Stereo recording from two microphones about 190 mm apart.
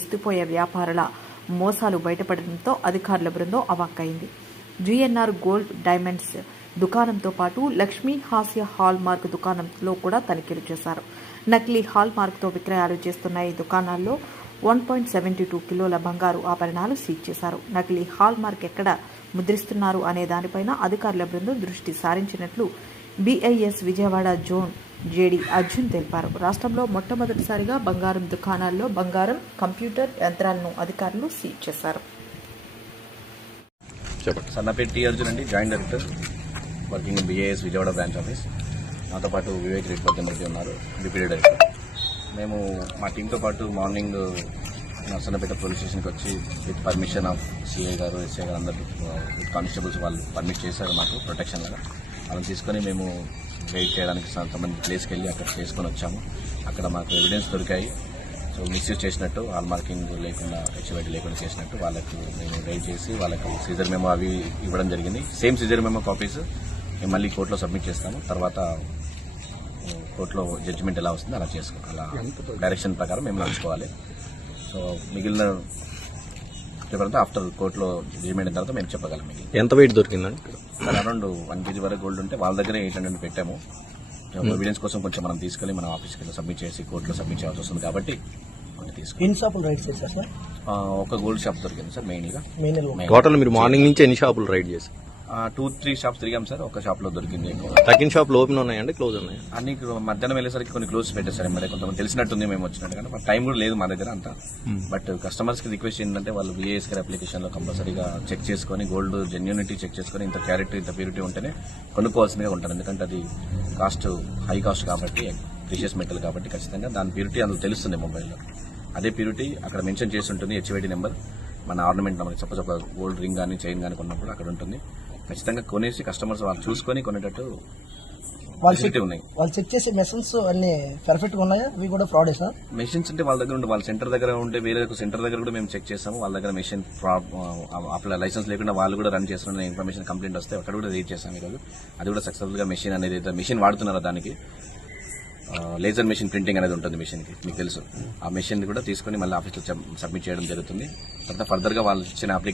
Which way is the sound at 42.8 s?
Centre (ahead or behind).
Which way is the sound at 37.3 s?
Centre (ahead or behind).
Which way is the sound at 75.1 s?
10° right (ahead or behind).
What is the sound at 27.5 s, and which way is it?
A woman's voice, 20° right (ahead or behind).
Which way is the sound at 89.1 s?
35° left (ahead or behind).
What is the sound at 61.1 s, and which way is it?
Speech, centre (ahead or behind).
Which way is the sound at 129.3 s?
30° left (ahead or behind).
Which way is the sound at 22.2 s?
10° right (ahead or behind).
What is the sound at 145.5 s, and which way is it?
Speech, centre (ahead or behind).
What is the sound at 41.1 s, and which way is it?
Speech, centre (ahead or behind).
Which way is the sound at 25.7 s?
10° right (ahead or behind).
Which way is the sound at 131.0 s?
30° left (ahead or behind).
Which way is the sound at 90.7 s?
Centre (ahead or behind).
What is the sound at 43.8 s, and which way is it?
Speech, centre (ahead or behind).